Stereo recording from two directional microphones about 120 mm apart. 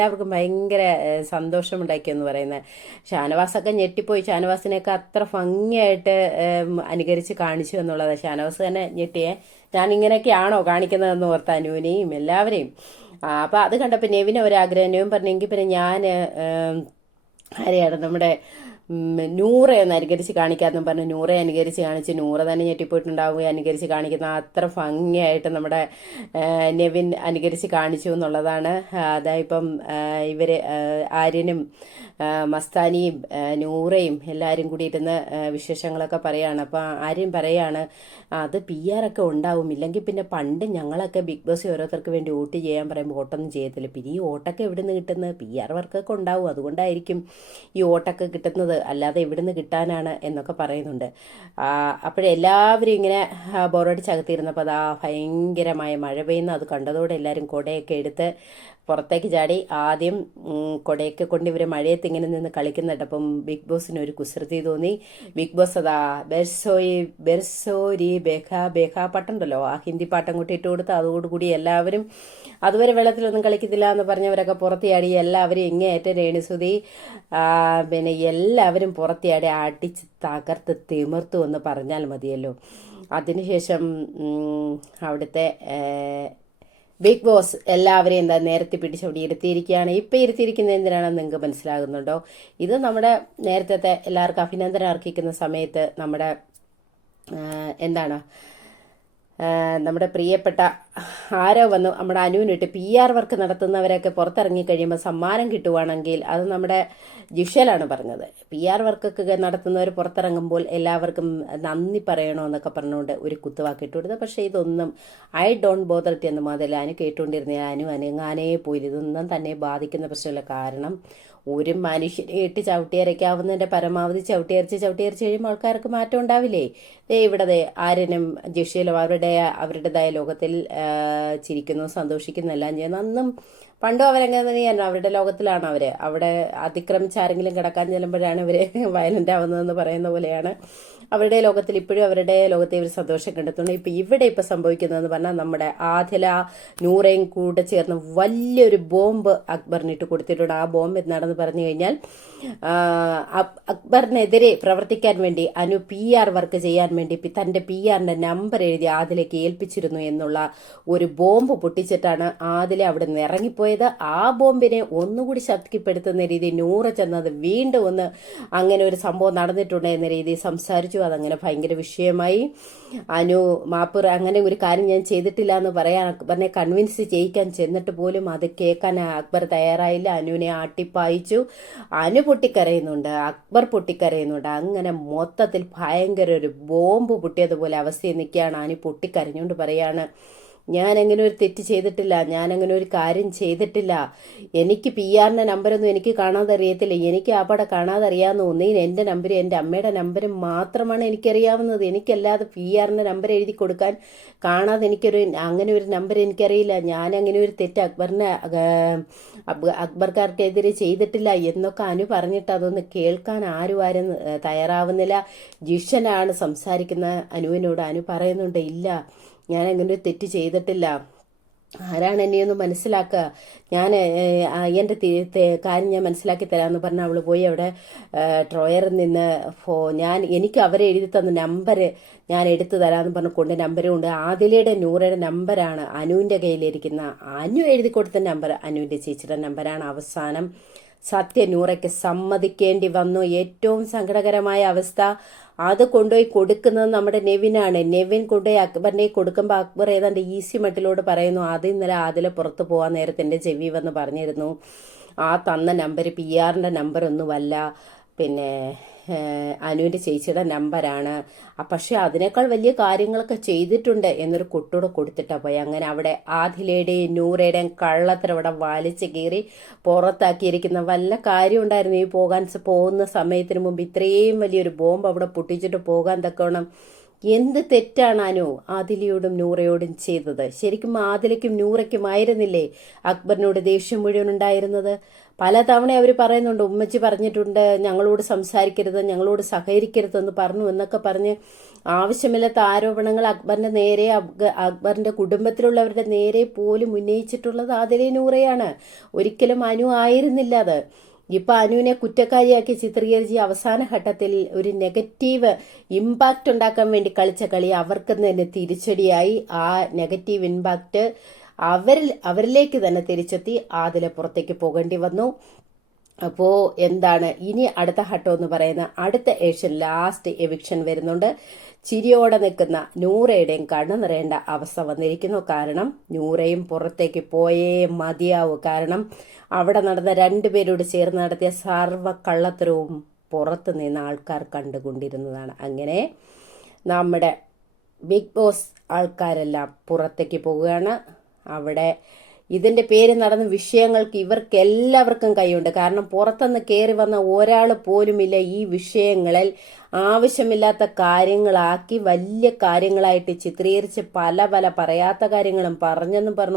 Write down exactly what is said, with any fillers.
എല്ലാവർക്കും ഭയങ്കര സന്തോഷമുണ്ടാക്കിയെന്ന് പറയുന്നത്. ഷാനവാസൊക്കെ ഞെട്ടിപ്പോയി. ഷാനവാസിനെയൊക്കെ അത്ര ഭംഗിയായിട്ട് അനുകരിച്ച് കാണിച്ചു എന്നുള്ളത്. ഷാനവാസ് തന്നെ ഞെട്ടിയേ, ഞാൻ ഇങ്ങനെയൊക്കെയാണോ കാണിക്കുന്നതെന്ന് ഓർത്ത് അനുവിനെയും എല്ലാവരെയും. അപ്പം അത് കണ്ടപ്പോൾ നെവിന് ഒരാഗ്രഹം. നെവിൻ പറഞ്ഞെങ്കിൽ പിന്നെ ഞാൻ ആരെയാണ് നമ്മുടെ നൂറെ ഒന്ന് അനുകരിച്ച് കാണിക്കാമെന്നും പറഞ്ഞ് നൂറെ അനുകരിച്ച് കാണിച്ച് നൂറ തന്നെ ഞെട്ടിപ്പോയിട്ടുണ്ടാവുക. അനുകരിച്ച് കാണിക്കുന്ന അത്ര ഭംഗിയായിട്ട് നമ്മുടെ നെവിൻ അനുകരിച്ച് കാണിച്ചു എന്നുള്ളതാണ്. അതായിപ്പം ഇവർ ആര്യനും മസ്താനിയും നൂറയും എല്ലാവരും കൂടി ഇരുന്ന് വിശേഷങ്ങളൊക്കെ പറയുകയാണ്. അപ്പോൾ ആര്യൻ പറയുകയാണ്, അത് പി ആറൊക്കെ ഉണ്ടാവും, ഇല്ലെങ്കിൽ പിന്നെ പണ്ട് ഞങ്ങളൊക്കെ ബിഗ് ബോസ് ഓരോരുത്തർക്ക് വേണ്ടി വോട്ട് ചെയ്യാൻ പറയുമ്പോൾ വോട്ടൊന്നും ചെയ്യത്തില്ല. പിന്നെ ഈ വോട്ടൊക്കെ എവിടെ നിന്ന് കിട്ടുന്നത്? പി ആർ വർക്കൊക്കെ ഉണ്ടാവും, അതുകൊണ്ടായിരിക്കും ഈ വോട്ടൊക്കെ കിട്ടുന്നത്, അല്ലാതെ എവിടെ നിന്ന് കിട്ടാനാണ് എന്നൊക്കെ പറയുന്നുണ്ട്. അപ്പോഴെല്ലാവരും ഇങ്ങനെ ബോറടിച്ചകത്തിരുന്നപ്പോൾ അതാ ഭയങ്കരമായ മഴ പെയ്യുന്നു. അത് കണ്ടതോടെ എല്ലാവരും കുടയൊക്കെ എടുത്ത് പുറത്തേക്ക് ചാടി. ആദ്യം കുടയൊക്കെ കൊണ്ട് ഇവർ മഴയത്ത് ഇങ്ങനെ നിന്ന് കളിക്കുന്നുണ്ട്. അപ്പം ബിഗ് ബോസിന് ഒരു കുസൃതി തോന്നി. ബിഗ് ബോസ് അതാ ബെർസോയി ബെർസോരി ബെഖ ബെഖ പാട്ടുണ്ടല്ലോ, ആ ഹിന്ദി പാട്ടം കൂട്ടി ഇട്ട് കൊടുത്ത് അതോടുകൂടി എല്ലാവരും അതുവരെ വെള്ളത്തിലൊന്നും കളിക്കത്തില്ല എന്ന് പറഞ്ഞവരൊക്കെ പുറത്തിയാടി. എല്ലാവരും ഇങ്ങേയറ്റം രേണുസുതി പിന്നെ എല്ലാവരും പുറത്തിയാടി അടിച്ച് തകർത്ത് തിമിർത്തു എന്ന് പറഞ്ഞാൽ മതിയല്ലോ. അതിനുശേഷം അവിടുത്തെ ബിഗ് ബോസ് എല്ലാവരെയും എന്താ നേരത്തെ പിടിച്ചവിടെ ഇരുത്തിയിരിക്കുകയാണ്. ഇപ്പം ഇരുത്തിയിരിക്കുന്നത് എന്തിനാണെന്ന് നിങ്ങൾക്ക് മനസ്സിലാകുന്നുണ്ടോ? ഇത് നമ്മുടെ നേരത്തെ എല്ലാവർക്കും അഭിനന്ദനം അർഹിക്കുന്ന സമയത്ത് നമ്മുടെ എന്താണ് നമ്മുടെ പ്രിയപ്പെട്ട ആരോ വന്നു നമ്മുടെ അനുവിനിട്ട് പി ആർ വർക്ക് നടത്തുന്നവരൊക്കെ പുറത്തിറങ്ങി കഴിയുമ്പോൾ സമ്മാനം കിട്ടുവാണെങ്കിൽ അത് നമ്മുടെ ജിഷലാണ് പറഞ്ഞത്. പി ആർ വർക്കൊക്കെ നടത്തുന്നവർ പുറത്തിറങ്ങുമ്പോൾ എല്ലാവർക്കും നന്ദി പറയണമെന്നൊക്കെ പറഞ്ഞുകൊണ്ട് ഒരു കുത്തുവാക്ക് ഇട്ട് കൊടുത്തത്. പക്ഷേ ഇതൊന്നും ഐ ഡോണ്ട് ബോദർട്ട് എന്ന് മാത്രമല്ല അനു കേട്ടുകൊണ്ടിരുന്ന അനു അനങ്ങാനേ പോയി. ഇതൊന്നും തന്നെ ബാധിക്കുന്ന പ്രശ്നമില്ല. കാരണം ഒരു മനുഷ്യനെ ഇട്ട് ചവിട്ടിയരയ്ക്കാവുന്നതിൻ്റെ പരമാവധി ചവിട്ടിയരച്ച് ചവിട്ടിയരച്ച് കഴിയുമ്പോൾ ആൾക്കാർക്ക് മാറ്റം ഉണ്ടാവില്ലേ? ഇവിടെ ആര്യനും ജിഷയിലും അവരുടെ അവരുടേതായ ലോകത്തിൽ ചിരിക്കുന്നു, സന്തോഷിക്കുന്നു, എല്ലാം ചെയ്യുന്നു. അന്നും പണ്ടും അവരെങ്ങനെ തന്നെയാണ്, അവരുടെ ലോകത്തിലാണ് അവർ. അവിടെ അതിക്രമിച്ച് ആരെങ്കിലും കിടക്കാൻ ചെല്ലുമ്പോഴാണ് ഇവർ വയലൻ്റ് ആവുന്നതെന്ന് പറയുന്ന പോലെയാണ്. അവരുടെ ലോകത്തിൽ ഇപ്പോഴും അവരുടെ ലോകത്തെ ഇവർ സന്തോഷം കണ്ടെത്തുന്നു. ഇപ്പം ഇവിടെ ഇപ്പം സംഭവിക്കുന്നതെന്ന് പറഞ്ഞാൽ നമ്മുടെ ആദില നൂറയും കൂടെ ചേർന്ന് വലിയൊരു ബോംബ് അക്ബറിനിട്ട് കൊടുത്തിട്ടുണ്ട്. ആ ബോംബ് എന്താണെന്ന് പറഞ്ഞു കഴിഞ്ഞാൽ അക്ബറിനെതിരെ പ്രവർത്തിക്കാൻ വേണ്ടി അനു പി ആർ വർക്ക് ചെയ്യാൻ വേണ്ടി തൻ്റെ പി ആറിൻ്റെ നമ്പർ എഴുതി ആദിലേക്ക് ഏൽപ്പിച്ചിരുന്നു എന്നുള്ള ഒരു ബോംബ് പൊട്ടിച്ചിട്ടാണ് ആദില അവിടെ നിന്ന് ഇറങ്ങിപ്പോയത്. ആ ബോംബിനെ ഒന്നുകൂടി ശക്തിപ്പെടുത്തുന്ന രീതി നൂറ ചെന്നത് വീണ്ടും ഒന്ന് അങ്ങനെ ഒരു സംഭവം നടന്നിട്ടുണ്ട് എന്ന രീതിയിൽ സംസാരിച്ചു. അതങ്ങനെ ഭയങ്കര വിഷയമായി. അനു മാപ്പർ അങ്ങനെ ഒരു കാര്യം ഞാൻ ചെയ്തിട്ടില്ല എന്ന് പറയാൻ അക്ബറിനെ കൺവിൻസ് ചെയ്യിക്കാൻ ചെന്നിട്ട് പോലും അത് കേൾക്കാൻ അക്ബർ തയ്യാറായില്ല. അനുവിനെ ആട്ടിപ്പായിച്ചു. അനു പൊട്ടിക്കരയുന്നുണ്ട്, അക്ബർ പൊട്ടിക്കരയുന്നുണ്ട്. അങ്ങനെ മൊത്തത്തിൽ ഭയങ്കര ഒരു ബോംബ് പൊട്ടിയതുപോലെ അവസ്ഥയിൽ നിൽക്കുകയാണ്. അനു പൊട്ടിക്കരഞ്ഞുകൊണ്ട് പറയാണ്, ഞാനങ്ങനെ ഒരു തെറ്റ് ചെയ്തിട്ടില്ല, ഞാനങ്ങനെ ഒരു കാര്യം ചെയ്തിട്ടില്ല. എനിക്ക് പി ആറിൻ്റെ നമ്പരൊന്നും എനിക്ക് കാണാതെ അറിയത്തില്ല. എനിക്ക് അവിടെ കാണാതെ അറിയാവുന്ന ഒന്നേന് എൻ്റെ നമ്പരും എൻ്റെ അമ്മയുടെ നമ്പരും മാത്രമാണ് എനിക്കറിയാവുന്നത്. എനിക്കല്ലാതെ പി ആറിൻ്റെ നമ്പർ എഴുതി കൊടുക്കാൻ കാണാതെ എനിക്കൊരു അങ്ങനെ ഒരു നമ്പർ എനിക്കറിയില്ല. ഞാനങ്ങനെ ഒരു തെറ്റ് അക്ബറിനെ അക്ബർക്കാർക്കെതിരെ ചെയ്തിട്ടില്ല എന്നൊക്കെ അനു പറഞ്ഞിട്ട് അതൊന്ന് കേൾക്കാൻ ആരും ആരും തയ്യാറാവുന്നില്ല. ജിഷനാണ് സംസാരിക്കുന്ന അനുവിനോട്. അനു പറയുന്നുണ്ട്, ഇല്ല, ഞാൻ അങ്ങനെ ഒരു തെറ്റ് ചെയ്തിട്ടില്ല. ആരാണ് എന്നെയൊന്ന് മനസ്സിലാക്കുക, ഞാൻ എൻ്റെ കാര്യം ഞാൻ മനസ്സിലാക്കി തരാമെന്ന് പറഞ്ഞാൽ അവൾ പോയി അവിടെ ഡ്രോയറിൽ നിന്ന് ഫോ ഞാൻ എനിക്ക് അവരെ എഴുതി തന്ന നമ്പർ ഞാൻ എടുത്തു തരാമെന്ന് പറഞ്ഞ് കൊണ്ട് നമ്പരും ഉണ്ട്. ആദിലയുടെ നൂറയുടെ നമ്പറാണ് അനുവിൻ്റെ കയ്യിലിരിക്കുന്ന. അനു എഴുതി കൊടുത്ത നമ്പർ അനുവിൻ്റെ ചേച്ചിയുടെ നമ്പറാണ്. അവസാനം സത്യ നൂറയ്ക്ക് സമ്മതിക്കേണ്ടി വന്നു. ഏറ്റവും സങ്കടകരമായ അവസ്ഥ, അത് കൊണ്ടുപോയി കൊടുക്കുന്നത് നമ്മുടെ നെവിനാണ്. നെവിൻ കൊണ്ടുപോയി അക്ബറിനെ കൊടുക്കുമ്പോൾ അക്ബർ ഏതാണ്ട് ഈസി മട്ടിലോട് പറയുന്നു, അത് ഇന്നലെ ആദില പുറത്ത് പോകാൻ നേരത്തെ എൻ്റെ ചെവി വന്ന് പറഞ്ഞിരുന്നു, ആ തന്ന നമ്പർ പി ആറിൻ്റെ നമ്പറൊന്നുമല്ല, പിന്നെ അനുവിൻ്റെ ചേച്ചിയുടെ നമ്പറാണ്. പക്ഷെ അതിനേക്കാൾ വലിയ കാര്യങ്ങളൊക്കെ ചെയ്തിട്ടുണ്ട് എന്നൊരു കൊട്ടൂടെ കൊടുത്തിട്ടാണ് പോയി. അങ്ങനെ അവിടെ ആദിലയുടെയും നൂറയുടെയും കള്ളത്തരം അവിടെ വലിച്ചു കീറി പുറത്താക്കിയിരിക്കുന്ന വല്ല കാര്യം ഉണ്ടായിരുന്നു. ഈ പോകാൻ പോകുന്ന സമയത്തിന് മുമ്പ് ഇത്രയും വലിയൊരു ബോംബ് അവിടെ പൊട്ടിച്ചിട്ട് പോകാൻ തക്കവണ്ണം എന്ത് തെറ്റാണ് അനു ആദിലയോടും നൂറയോടും ചെയ്തത്? ശരിക്കും ആദിലയ്ക്കും നൂറയ്ക്കുമായിരുന്നില്ലേ അക്ബറിനോട് ദേഷ്യം മുഴുവൻ ഉണ്ടായിരുന്നത്? പലതവണ അവർ പറയുന്നുണ്ട്, ഉമ്മച്ചി പറഞ്ഞിട്ടുണ്ട് ഞങ്ങളോട് സംസാരിക്കരുത്, ഞങ്ങളോട് സഹകരിക്കരുതെന്ന് പറഞ്ഞു എന്നൊക്കെ പറഞ്ഞ് ആവശ്യമില്ലാത്ത ആരോപണങ്ങൾ അക്ബറിന്റെ നേരെ അക്ബറിന്റെ കുടുംബത്തിലുള്ളവരുടെ നേരെ പോലും ഉന്നയിച്ചിട്ടുള്ളത് ആദില നൂറയാണ്. ഒരിക്കലും അനു ആയിരുന്നില്ല അത്. ഇപ്പൊ അനുവിനെ കുറ്റക്കാരിയാക്കി ചിത്രീകരിച്ച് അവസാന ഘട്ടത്തിൽ ഒരു നെഗറ്റീവ് ഇമ്പാക്റ്റ് ഉണ്ടാക്കാൻ വേണ്ടി കളിച്ച കളി അവർക്ക് തന്നെ തിരിച്ചടിയായി. ആ നെഗറ്റീവ് ഇമ്പാക്റ്റ് അവരിൽ അവരിലേക്ക് തന്നെ തിരിച്ചെത്തി. ആദില പുറത്തേക്ക് പോകേണ്ടി വന്നു. അപ്പോ എന്താണ് ഇനി അടുത്ത ഘട്ടം എന്ന് പറയുന്ന അടുത്ത ഏഷ്യൻ ലാസ്റ്റ് എവിക്ഷൻ വരുന്നുണ്ട്. ചിരിയോടെ നിൽക്കുന്ന നൂറയുടെയും കണ്ണു നിറയേണ്ട അവസ്ഥ വന്നിരിക്കുന്നു. കാരണം നൂറയും പുറത്തേക്ക് പോയേ മതിയാവൂ. കാരണം അവിടെ നടന്ന രണ്ടുപേരോട് ചേർന്ന് നടത്തിയ സർവ്വ കള്ളത്തരവും പുറത്തു നിന്ന് ആൾക്കാർ കണ്ടുകൊണ്ടിരുന്നതാണ്. അങ്ങനെ നമ്മുടെ ബിഗ് ബോസ് ആൾക്കാരെല്ലാം പുറത്തേക്ക് പോവുകയാണ്. അവിടെ ഇതിന്റെ പേര് നടന്ന വിഷയങ്ങൾക്ക് ഇവർക്ക് എല്ലാവർക്കും കൈയുണ്ട്. കാരണം പുറത്തുനിന്ന് കയറി വന്ന ഒരാൾ പോലുമില്ല ഈ വിഷയങ്ങളിൽ ആവശ്യമില്ലാത്ത കാര്യങ്ങളാക്കി വലിയ കാര്യങ്ങളായിട്ട് ചിത്രീകരിച്ച് പല പല പറയാത്ത കാര്യങ്ങളും പറഞ്ഞെന്നും പറഞ്ഞു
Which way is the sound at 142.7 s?
25° right (ahead or behind).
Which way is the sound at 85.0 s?
25° right (ahead or behind).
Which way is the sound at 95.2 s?
25° right (ahead or behind).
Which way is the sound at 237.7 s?
35° right (ahead or behind).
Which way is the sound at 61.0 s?
20° right (ahead or behind).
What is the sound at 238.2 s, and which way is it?
Speech, 15° right (ahead or behind).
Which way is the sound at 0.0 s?
25° right (ahead or behind).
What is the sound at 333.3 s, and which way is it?
Speech, 30° right (ahead or behind).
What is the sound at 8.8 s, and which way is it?
Speech, 50° left (ahead or behind).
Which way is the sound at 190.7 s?
30° right (ahead or behind).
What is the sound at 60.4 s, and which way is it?
Speech, 5° right (ahead or behind).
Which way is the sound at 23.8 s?
20° right (ahead or behind).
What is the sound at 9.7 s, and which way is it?
A woman's voice, 15° right (ahead or behind).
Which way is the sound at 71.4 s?
20° right (ahead or behind).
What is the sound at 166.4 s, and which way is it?
Speech, 25° right (ahead or behind).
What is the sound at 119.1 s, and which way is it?
Speech, 30° right (ahead or behind).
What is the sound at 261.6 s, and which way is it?
A woman's voice, 30° right (ahead or behind).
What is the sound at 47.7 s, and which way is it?
Speech, 20° right (ahead or behind).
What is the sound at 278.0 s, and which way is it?
A woman's voice, 15° right (ahead or behind).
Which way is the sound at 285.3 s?
25° right (ahead or behind).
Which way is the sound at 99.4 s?
25° right (ahead or behind).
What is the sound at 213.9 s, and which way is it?
A woman's voice, 25° right (ahead or behind).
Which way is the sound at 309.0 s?
30° right (ahead or behind).